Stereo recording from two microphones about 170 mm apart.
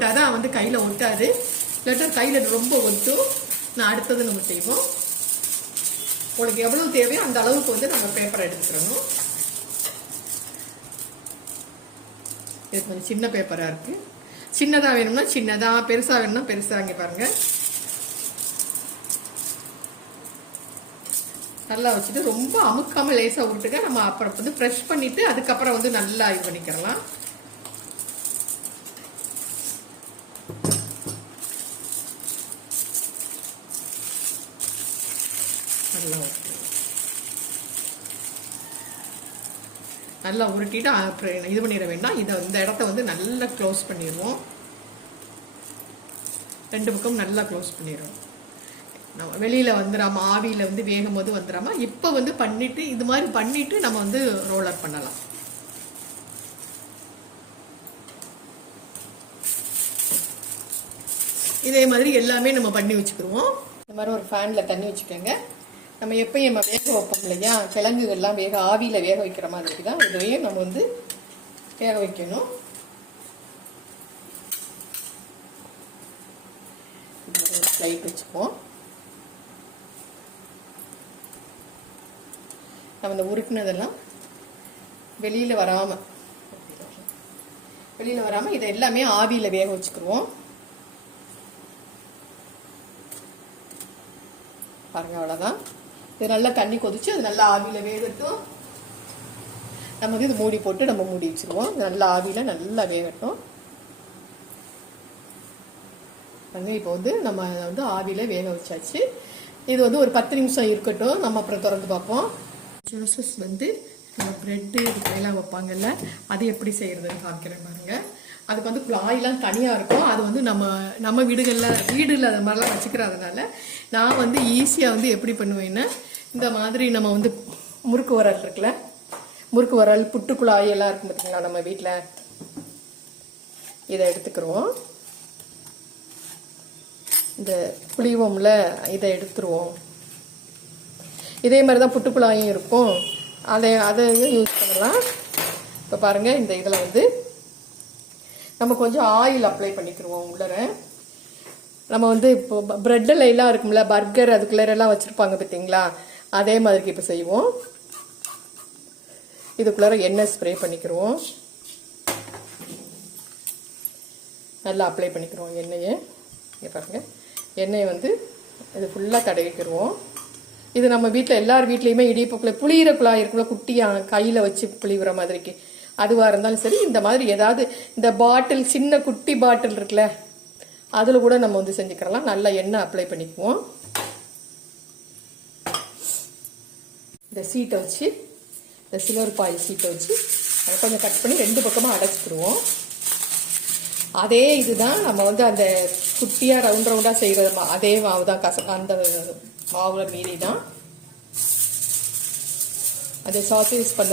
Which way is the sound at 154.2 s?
Centre (ahead or behind).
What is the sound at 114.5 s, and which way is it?
Speech, 90° right.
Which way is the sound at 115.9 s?
75° right (ahead or behind).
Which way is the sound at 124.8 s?
90° right.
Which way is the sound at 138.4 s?
Centre (ahead or behind).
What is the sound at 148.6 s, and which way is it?
Speech, 20° right (ahead or behind).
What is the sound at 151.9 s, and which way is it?
Speech, 30° right (ahead or behind).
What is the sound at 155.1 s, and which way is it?
Speech, 35° right (ahead or behind).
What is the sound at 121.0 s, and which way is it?
Speech, 90° right.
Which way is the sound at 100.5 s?
25° right (ahead or behind).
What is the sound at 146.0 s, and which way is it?
Speech, 35° right (ahead or behind).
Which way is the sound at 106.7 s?
20° right (ahead or behind).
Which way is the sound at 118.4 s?
65° right (ahead or behind).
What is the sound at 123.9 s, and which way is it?
Speech, 70° right (ahead or behind).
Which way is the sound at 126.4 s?
80° right.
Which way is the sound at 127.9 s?
40° right (ahead or behind).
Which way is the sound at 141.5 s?
Centre (ahead or behind).